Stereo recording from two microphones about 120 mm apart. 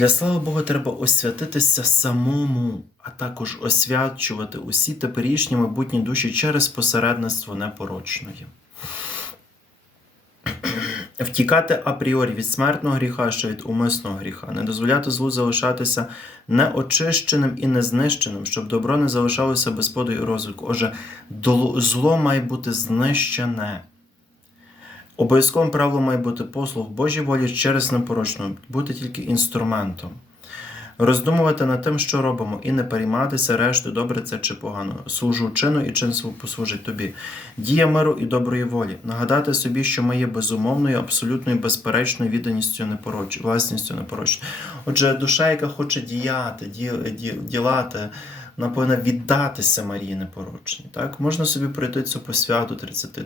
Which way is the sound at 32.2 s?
5° left (ahead or behind).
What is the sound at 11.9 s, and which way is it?
Speech, 10° right (ahead or behind).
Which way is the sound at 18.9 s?
15° right (ahead or behind).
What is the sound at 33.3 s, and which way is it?
Speech, 10° right (ahead or behind).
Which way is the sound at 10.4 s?
5° right (ahead or behind).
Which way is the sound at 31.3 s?
15° right (ahead or behind).